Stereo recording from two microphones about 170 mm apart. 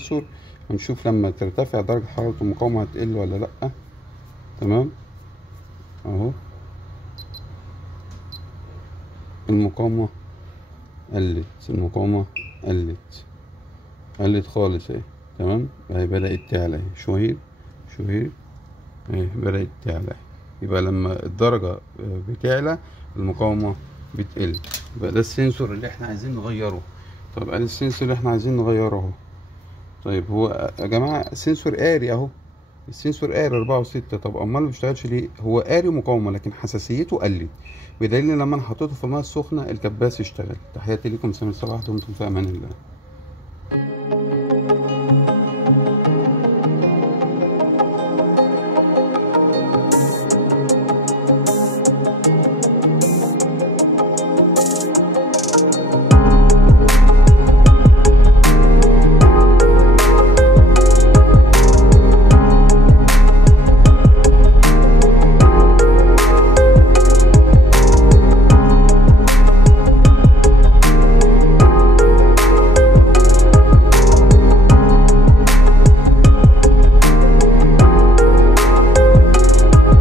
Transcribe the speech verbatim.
ونشوف لما ترتفع درجة حرارة المقاومة هتقل ولا لأ. تمام اهو المقاومة قلت، المقاومة قلت قلت خالص اهي. تمام اهي بدأت تعلى اهي شوية شوية اهي بدأت تعلى. يبقى لما الدرجة بتعلى المقاومة بتقل. يبقى ده السنسور اللي احنا عايزين نغيره. طب ادي السنسور اللي احنا عايزين نغيره اهو. طيب هو يا جماعة السنسور قاري اهو، السنسور قاري أربعة وستة. طب امال ما بيشتغلش ليه؟ هو قاري مقاومة لكن حساسيته قلت، بدليل لما انا حطيته في الماء السخنة الكباس اشتغل. تحياتي لكم، سامي صلاح، دمتم في امان الله.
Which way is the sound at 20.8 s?
10° left (ahead or behind).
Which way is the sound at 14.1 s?
30° left (ahead or behind).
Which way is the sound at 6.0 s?
20° left (ahead or behind).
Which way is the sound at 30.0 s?
10° left (ahead or behind).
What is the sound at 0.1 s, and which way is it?
Speech, 20° left (ahead or behind).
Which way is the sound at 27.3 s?
10° left (ahead or behind).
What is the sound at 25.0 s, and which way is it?
Speech, centre (ahead or behind).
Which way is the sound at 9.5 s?
25° left (ahead or behind).